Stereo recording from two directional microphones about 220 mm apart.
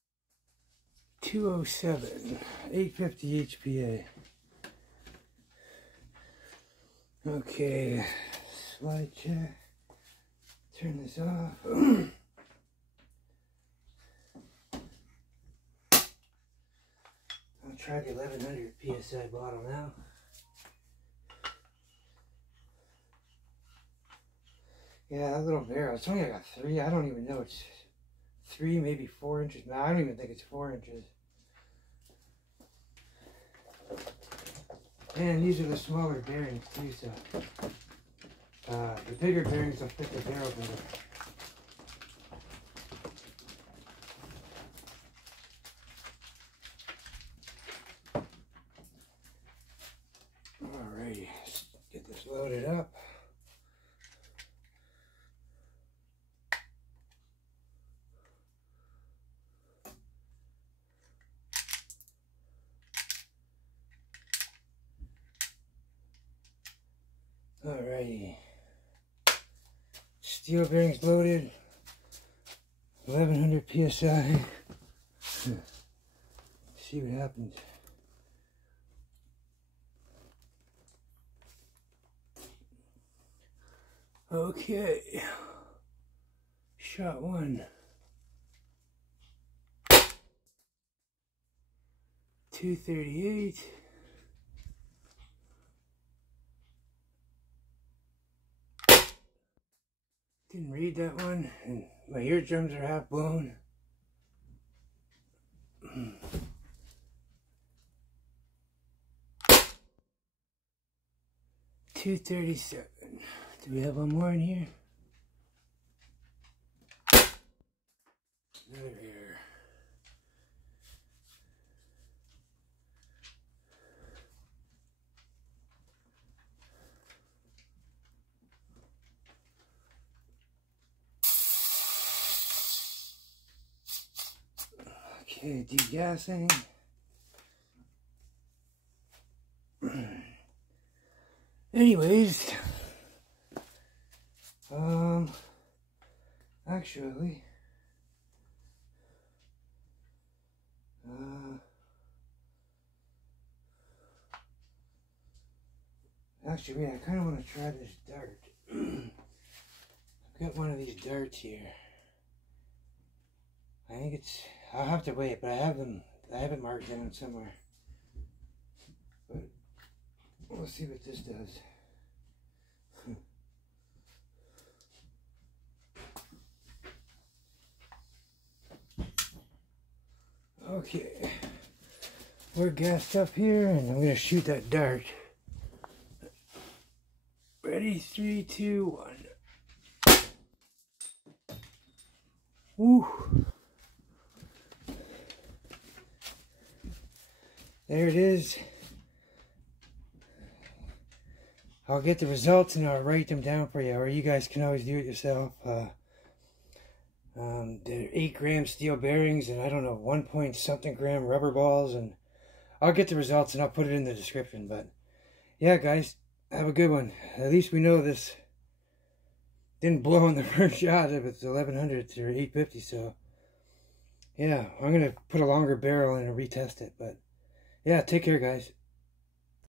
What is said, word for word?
two oh seven, eight fifty H P A. Okay, slide check. Turn this off. I'll try the eleven hundred P S I bottle now. Yeah, that little barrel, it's only got three, I don't even know, it's three, maybe four inches. No, I don't even think it's four inches. And these are the smaller bearings too, so uh, the bigger bearings will fit the barrel better. Alrighty, let's get this loaded up. Alrighty, steel bearings loaded, eleven hundred P S I. See what happens. Okay, shot one, two thirty-eight. Didn't read that one, and my eardrums are half blown. two thirty-seven. Do we have one more in here? Another error. Okay, degassing. Anyways, um, actually, uh, actually, I kind of want to try this dart. I've got one of these darts here. I think it's, I'll have to wait, but I have them, I have it marked down somewhere. But we'll see what this does. Okay, we're gassed up here, and I'm going to shoot that dart. Ready, three, two, one. Woo! There it is. I'll get the results and I'll write them down for you, or you guys can always do it yourself. Uh, um, they're eight gram steel bearings and I don't know, one point something gram rubber balls, and I'll get the results and I'll put it in the description. But yeah, guys, have a good one. At least we know this didn't blow in the first shot if it's eleven hundred or eight fifty. So yeah, I'm gonna put a longer barrel in and retest it. But yeah, take care, guys.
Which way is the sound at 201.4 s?
30° left (ahead or behind).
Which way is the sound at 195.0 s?
30° left (ahead or behind).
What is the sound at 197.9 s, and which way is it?
Speech, 30° left (ahead or behind).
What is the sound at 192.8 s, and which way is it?
Speech, 15° right (ahead or behind).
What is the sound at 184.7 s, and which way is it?
Speech, 5° right (ahead or behind).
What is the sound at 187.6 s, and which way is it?
Speech, 5° right (ahead or behind).